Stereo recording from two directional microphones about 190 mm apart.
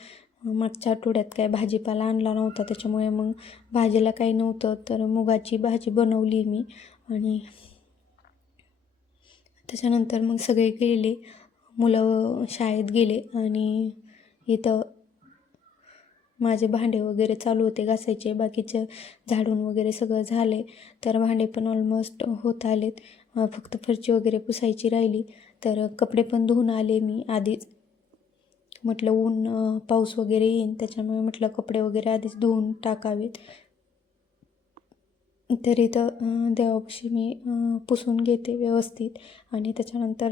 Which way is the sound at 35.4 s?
30° left (ahead or behind).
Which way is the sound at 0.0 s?
30° left (ahead or behind).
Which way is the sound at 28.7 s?
30° left (ahead or behind).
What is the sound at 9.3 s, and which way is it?
Speech, 35° left (ahead or behind).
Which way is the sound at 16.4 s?
30° left (ahead or behind).